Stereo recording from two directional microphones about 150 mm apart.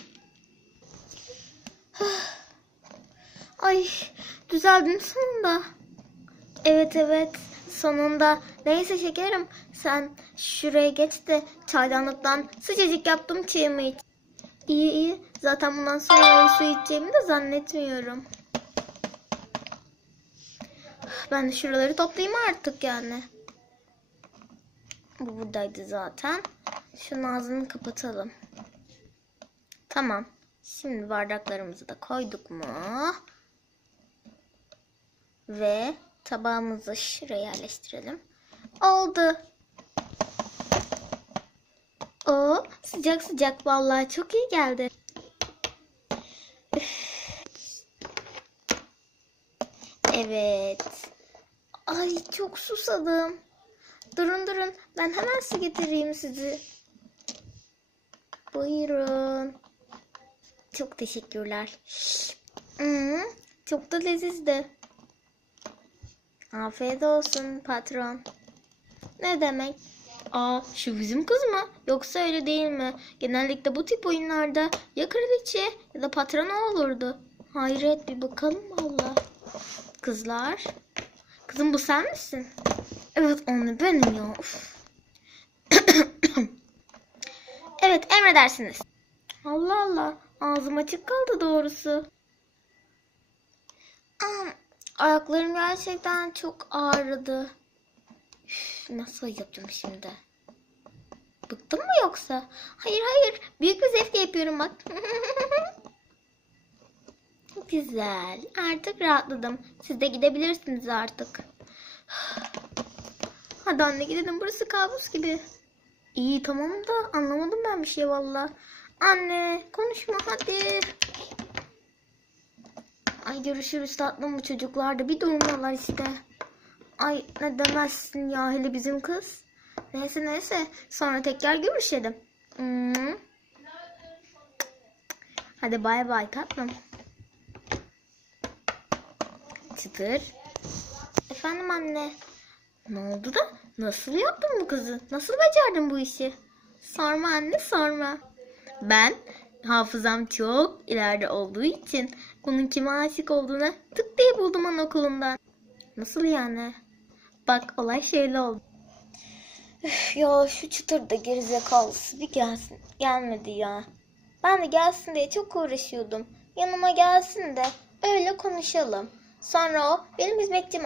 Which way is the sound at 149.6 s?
10° right (ahead or behind).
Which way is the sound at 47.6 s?
60° right (ahead or behind).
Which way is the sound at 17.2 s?
15° right (ahead or behind).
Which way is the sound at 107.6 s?
10° right (ahead or behind).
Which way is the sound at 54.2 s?
20° right (ahead or behind).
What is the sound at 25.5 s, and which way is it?
Speech, 5° right (ahead or behind).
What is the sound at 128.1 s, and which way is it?
Speech, 15° right (ahead or behind).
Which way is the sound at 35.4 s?
Centre (ahead or behind).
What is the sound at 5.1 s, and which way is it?
Female singing, 10° right (ahead or behind).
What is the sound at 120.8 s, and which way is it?
Typing, 60° right (ahead or behind).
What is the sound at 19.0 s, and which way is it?
Clip-clop, 70° right (ahead or behind).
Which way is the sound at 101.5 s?
10° right (ahead or behind).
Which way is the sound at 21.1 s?
5° right (ahead or behind).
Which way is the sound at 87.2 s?
5° right (ahead or behind).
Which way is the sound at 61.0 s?
15° right (ahead or behind).